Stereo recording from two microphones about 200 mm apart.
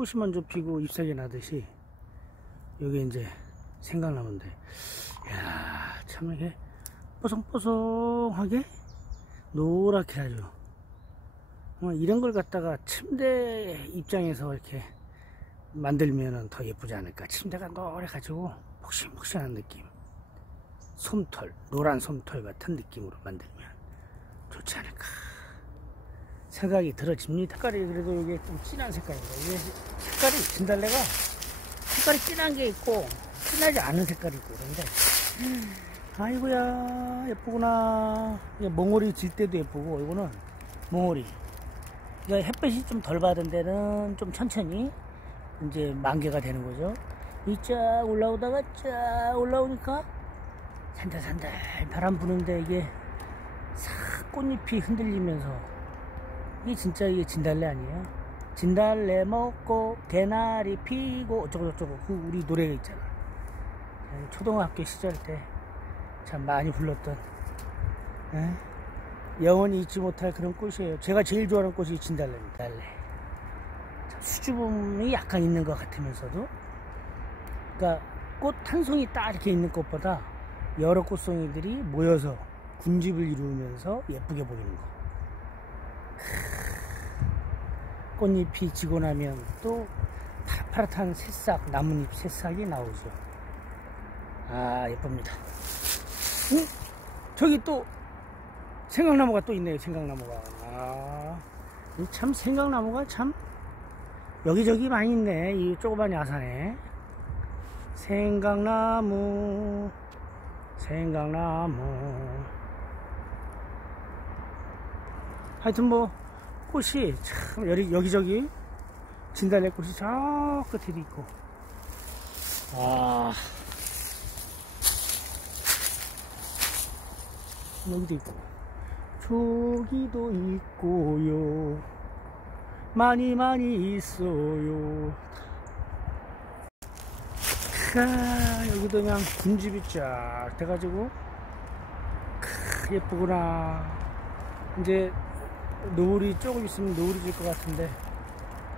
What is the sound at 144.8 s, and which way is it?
Speech, centre (ahead or behind).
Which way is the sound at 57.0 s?
15° right (ahead or behind).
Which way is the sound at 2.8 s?
10° right (ahead or behind).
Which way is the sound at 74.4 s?
15° right (ahead or behind).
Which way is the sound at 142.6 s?
10° right (ahead or behind).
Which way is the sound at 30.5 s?
10° right (ahead or behind).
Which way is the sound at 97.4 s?
10° right (ahead or behind).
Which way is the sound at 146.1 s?
15° right (ahead or behind).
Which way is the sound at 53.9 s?
15° right (ahead or behind).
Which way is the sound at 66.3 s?
15° right (ahead or behind).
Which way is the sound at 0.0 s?
10° right (ahead or behind).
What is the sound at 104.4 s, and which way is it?
Speech, 15° right (ahead or behind).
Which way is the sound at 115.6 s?
20° right (ahead or behind).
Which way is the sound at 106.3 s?
5° right (ahead or behind).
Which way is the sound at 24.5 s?
10° right (ahead or behind).